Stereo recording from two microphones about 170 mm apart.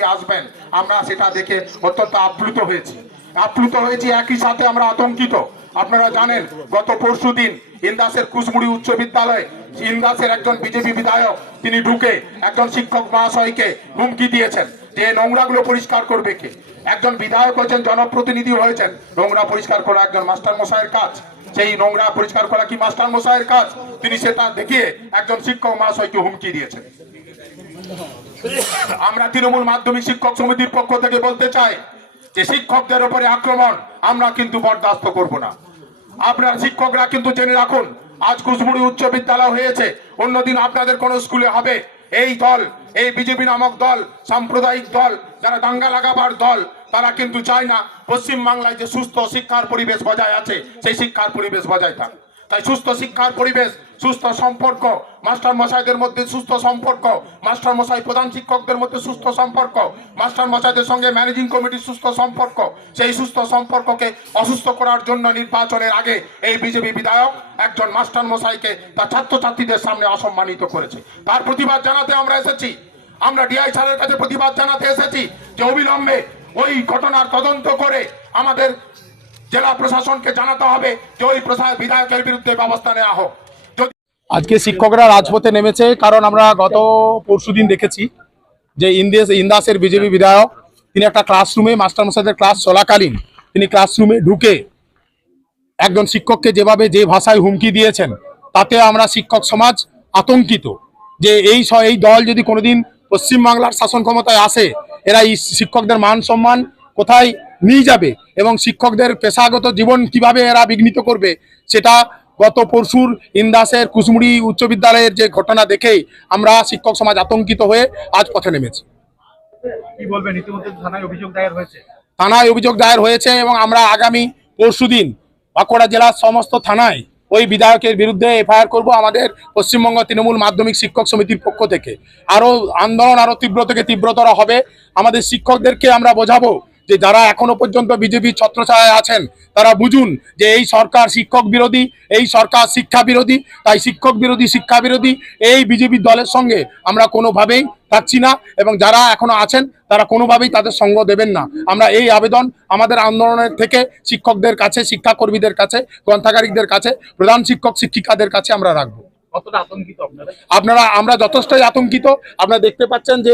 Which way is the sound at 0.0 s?
55° right (ahead or behind).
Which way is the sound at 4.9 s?
55° right (ahead or behind).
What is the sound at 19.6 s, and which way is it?
A man's voice, 45° right (ahead or behind).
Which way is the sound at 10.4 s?
50° right (ahead or behind).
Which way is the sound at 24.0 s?
55° right (ahead or behind).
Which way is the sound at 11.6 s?
55° right (ahead or behind).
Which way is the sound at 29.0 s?
50° right (ahead or behind).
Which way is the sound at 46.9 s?
55° right (ahead or behind).